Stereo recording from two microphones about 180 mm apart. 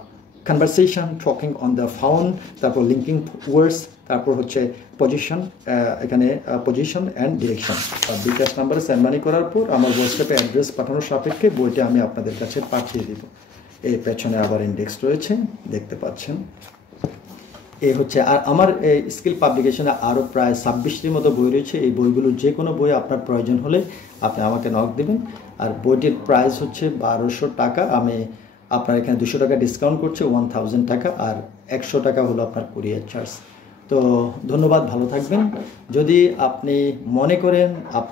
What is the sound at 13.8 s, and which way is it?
Speech, 45° left (ahead or behind).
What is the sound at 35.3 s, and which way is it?
Speech, 50° left (ahead or behind).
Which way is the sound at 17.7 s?
45° left (ahead or behind).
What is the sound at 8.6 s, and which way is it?
Speech, 45° left (ahead or behind).